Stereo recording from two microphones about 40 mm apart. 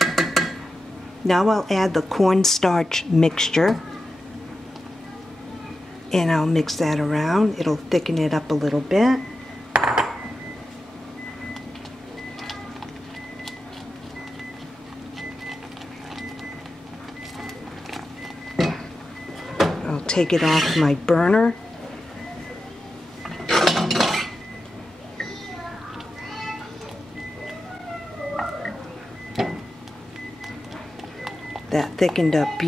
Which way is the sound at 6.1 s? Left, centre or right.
Centre.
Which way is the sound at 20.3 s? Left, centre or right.
Centre.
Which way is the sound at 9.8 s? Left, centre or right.
Centre.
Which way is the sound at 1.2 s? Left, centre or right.
Centre.